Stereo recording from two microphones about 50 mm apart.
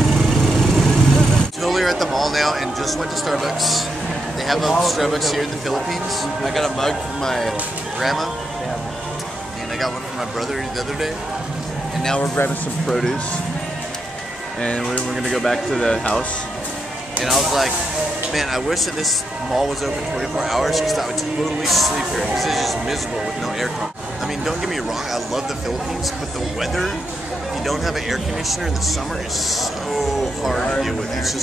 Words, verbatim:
Totally are at the mall now and just went to Starbucks. They have a Starbucks here in the Philippines. I got a mug from my grandma. And I got one from my brother the other day. And now we're grabbing some produce. And we're gonna go back to the house. And I was like, man, I wish that this mall was open twenty-four hours because I would totally sleep here. Because it's just miserable with no aircon. I mean, don't get me wrong, I love the Philippines, but the weather, if you don't have an air conditioner in the summer, is so hard to deal with. It's just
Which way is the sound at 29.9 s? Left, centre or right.
Centre.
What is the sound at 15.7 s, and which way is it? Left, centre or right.
Speech, centre.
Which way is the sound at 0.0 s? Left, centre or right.
Centre.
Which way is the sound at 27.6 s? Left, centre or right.
Centre.